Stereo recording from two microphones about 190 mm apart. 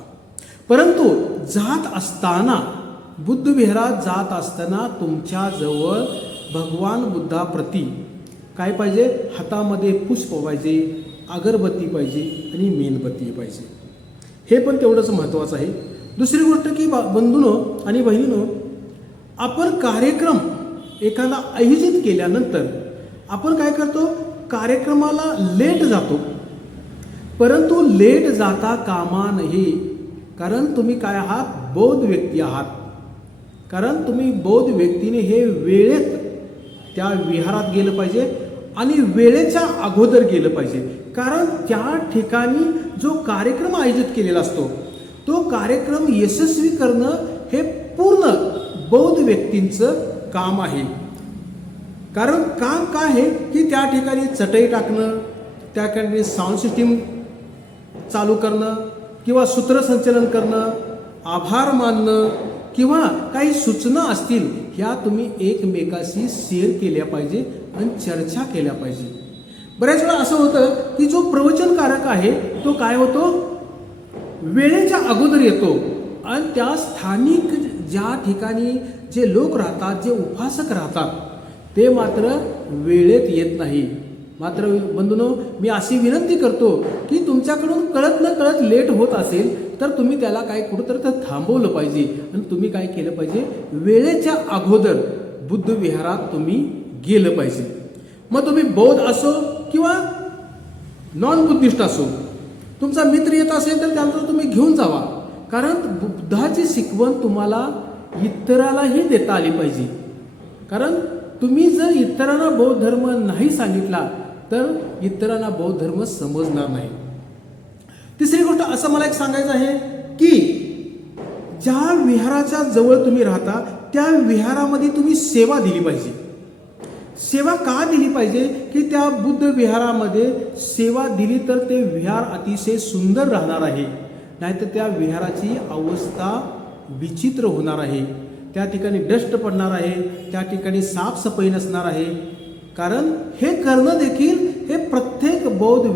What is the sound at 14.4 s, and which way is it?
A man's voice, 5° right (ahead or behind).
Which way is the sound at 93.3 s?
5° right (ahead or behind).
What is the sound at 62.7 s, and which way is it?
A man's voice, 5° right (ahead or behind).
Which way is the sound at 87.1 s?
5° right (ahead or behind).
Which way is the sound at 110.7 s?
5° right (ahead or behind).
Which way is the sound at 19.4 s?
Centre (ahead or behind).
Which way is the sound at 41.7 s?
5° right (ahead or behind).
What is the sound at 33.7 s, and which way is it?
A woman's voice, 5° right (ahead or behind).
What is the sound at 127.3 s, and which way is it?
A woman's voice, 5° right (ahead or behind).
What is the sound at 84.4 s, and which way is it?
A man's voice, 5° right (ahead or behind).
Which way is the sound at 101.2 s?
5° right (ahead or behind).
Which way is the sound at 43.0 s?
5° right (ahead or behind).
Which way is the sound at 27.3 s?
10° right (ahead or behind).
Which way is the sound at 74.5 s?
10° right (ahead or behind).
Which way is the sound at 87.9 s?
5° right (ahead or behind).